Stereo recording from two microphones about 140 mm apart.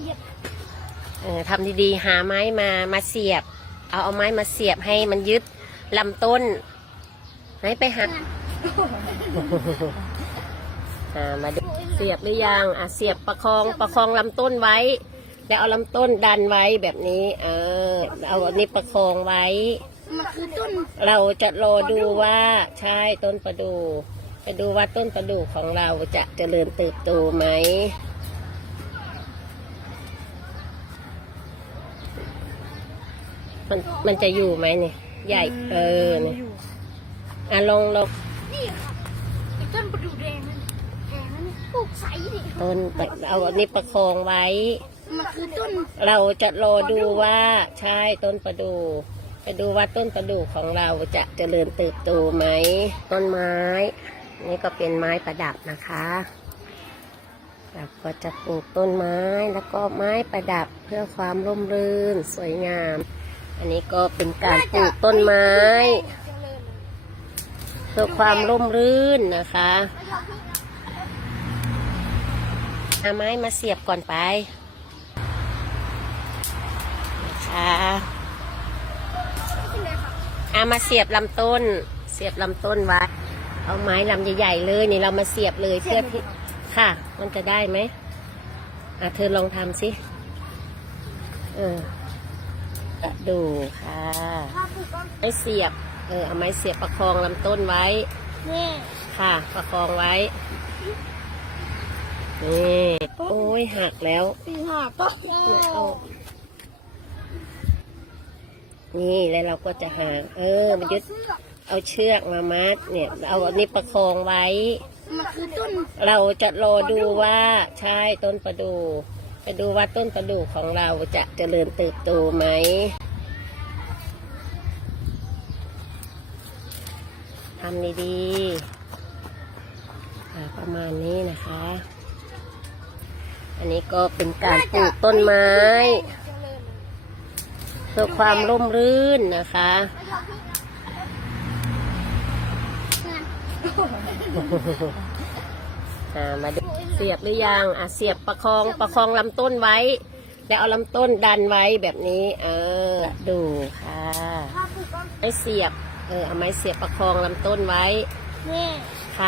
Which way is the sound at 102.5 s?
65° right (ahead or behind).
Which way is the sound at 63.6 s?
50° right (ahead or behind).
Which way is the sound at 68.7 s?
50° right (ahead or behind).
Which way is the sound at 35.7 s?
40° right (ahead or behind).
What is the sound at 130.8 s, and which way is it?
Speech, 50° right (ahead or behind).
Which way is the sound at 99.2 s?
55° right (ahead or behind).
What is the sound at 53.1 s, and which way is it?
Speech, 15° right (ahead or behind).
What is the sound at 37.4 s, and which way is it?
Speech, 50° right (ahead or behind).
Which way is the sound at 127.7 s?
45° right (ahead or behind).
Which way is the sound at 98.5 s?
40° right (ahead or behind).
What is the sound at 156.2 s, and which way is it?
Speech, 40° right (ahead or behind).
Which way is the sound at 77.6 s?
Centre (ahead or behind).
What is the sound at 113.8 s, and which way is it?
Speech, 55° right (ahead or behind).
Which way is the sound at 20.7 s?
60° right (ahead or behind).